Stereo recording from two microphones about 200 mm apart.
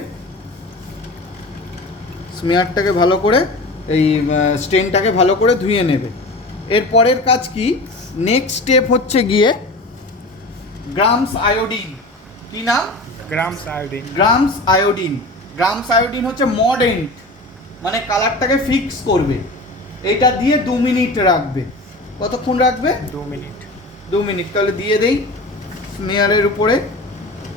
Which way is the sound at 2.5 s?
20° left (ahead or behind).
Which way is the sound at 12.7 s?
Centre (ahead or behind).